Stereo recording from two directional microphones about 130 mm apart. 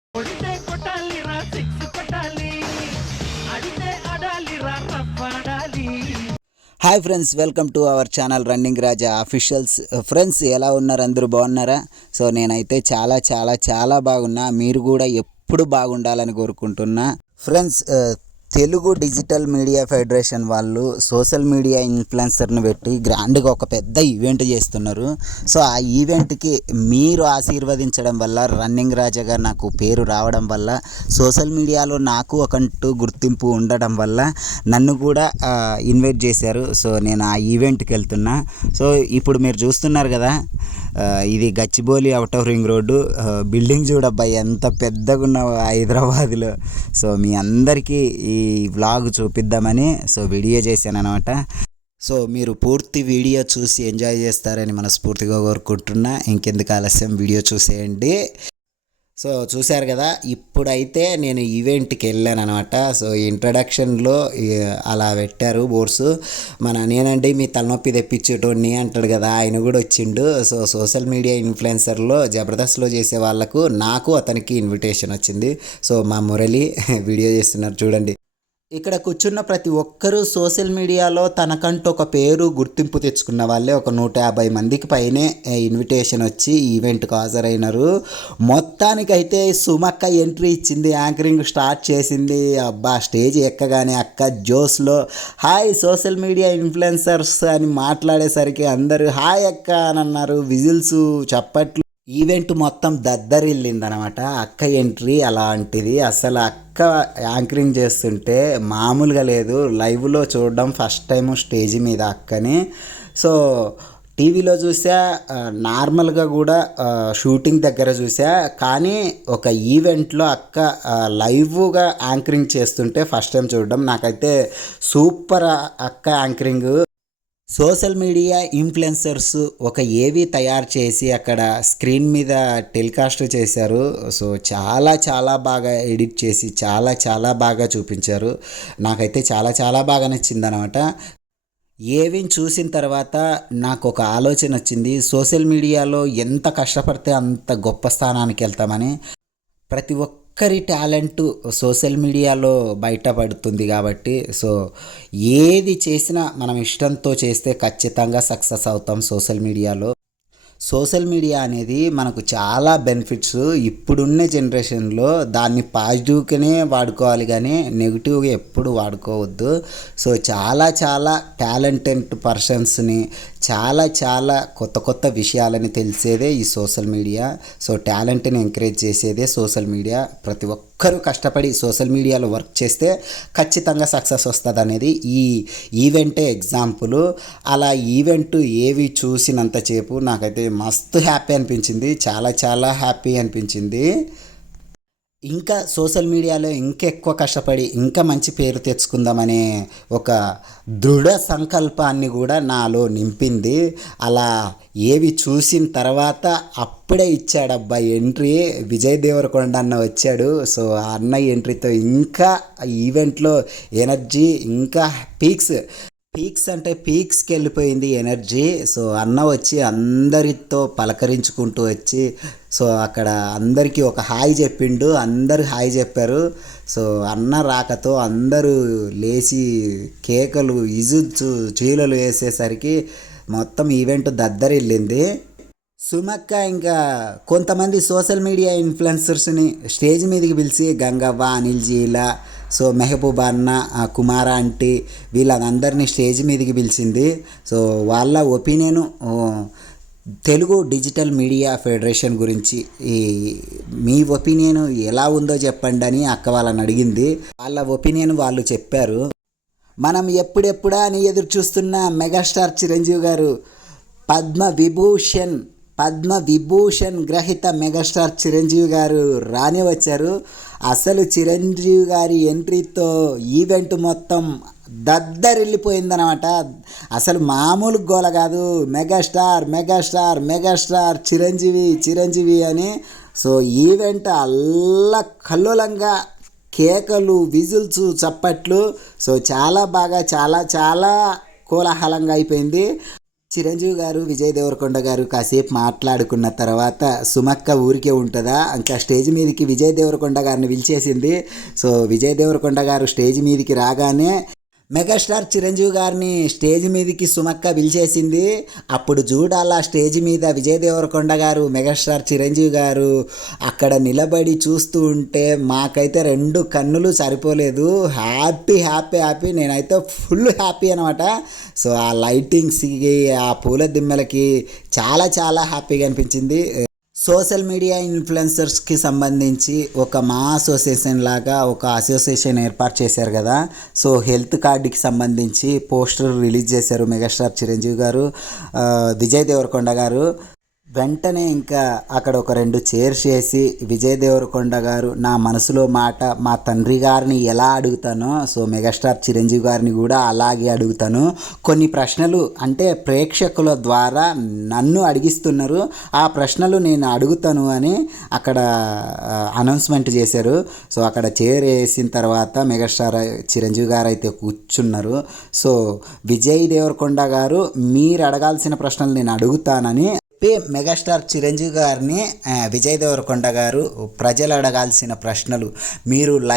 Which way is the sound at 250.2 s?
35° right (ahead or behind).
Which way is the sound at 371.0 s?
25° right (ahead or behind).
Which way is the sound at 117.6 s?
15° right (ahead or behind).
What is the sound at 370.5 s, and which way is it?
Speech, 15° right (ahead or behind).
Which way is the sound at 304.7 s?
40° right (ahead or behind).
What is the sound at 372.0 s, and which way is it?
Speech, 10° right (ahead or behind).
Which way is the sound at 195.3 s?
30° right (ahead or behind).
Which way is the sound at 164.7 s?
35° right (ahead or behind).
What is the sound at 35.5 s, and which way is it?
Speech, 20° right (ahead or behind).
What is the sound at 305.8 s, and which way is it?
Speech, 35° right (ahead or behind).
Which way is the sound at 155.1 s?
50° right (ahead or behind).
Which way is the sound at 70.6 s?
40° right (ahead or behind).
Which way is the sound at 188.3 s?
30° right (ahead or behind).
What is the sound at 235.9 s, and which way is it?
Speech, 35° right (ahead or behind).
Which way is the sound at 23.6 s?
40° right (ahead or behind).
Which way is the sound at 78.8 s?
20° right (ahead or behind).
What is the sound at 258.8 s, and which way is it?
A man's voice, 35° right (ahead or behind).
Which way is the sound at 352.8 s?
15° right (ahead or behind).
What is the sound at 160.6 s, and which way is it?
Speech, 30° right (ahead or behind).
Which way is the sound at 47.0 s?
20° right (ahead or behind).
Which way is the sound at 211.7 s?
20° right (ahead or behind).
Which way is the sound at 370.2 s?
30° right (ahead or behind).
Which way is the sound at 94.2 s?
25° right (ahead or behind).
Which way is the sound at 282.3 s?
25° right (ahead or behind).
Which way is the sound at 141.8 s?
55° right (ahead or behind).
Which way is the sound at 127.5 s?
55° right (ahead or behind).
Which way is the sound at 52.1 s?
75° right (ahead or behind).